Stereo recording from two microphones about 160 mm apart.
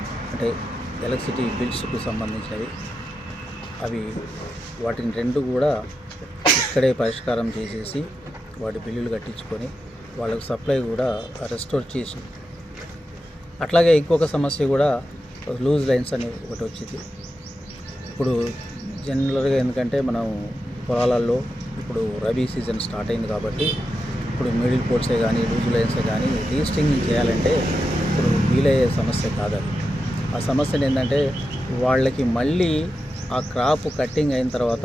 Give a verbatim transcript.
అంటే ఎలక్ట్రిసిటీ బిల్స్కు సంబంధించినవి. అవి వాటిని రెండు కూడా ఇక్కడే పరిష్కారం చేసేసి వాటి బిల్లులు కట్టించుకొని వాళ్ళకు సప్లై కూడా రెస్టోర్ చేసి, అట్లాగే ఇంకొక సమస్య కూడా లూజ్ లైన్స్ అని ఒకటి వచ్చింది. ఇప్పుడు జనరల్గా ఎందుకంటే మనం పొలాలలో ఇప్పుడు రబీ సీజన్ స్టార్ట్ అయింది కాబట్టి ఇప్పుడు మిడిల్ పోల్సే కానీ లూజ్ లైన్సే కానీ రీస్టింగ్ చేయాలంటే ఇప్పుడు వీలయ్యే సమస్య కాదని. ఆ సమస్యను ఏంటంటే వాళ్ళకి మళ్ళీ ఆ క్రాప్ కట్టింగ్ అయిన తర్వాత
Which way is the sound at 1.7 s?
35° left (ahead or behind).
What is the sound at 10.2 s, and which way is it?
Speech, 5° left (ahead or behind).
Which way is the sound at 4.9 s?
5° left (ahead or behind).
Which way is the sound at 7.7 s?
35° left (ahead or behind).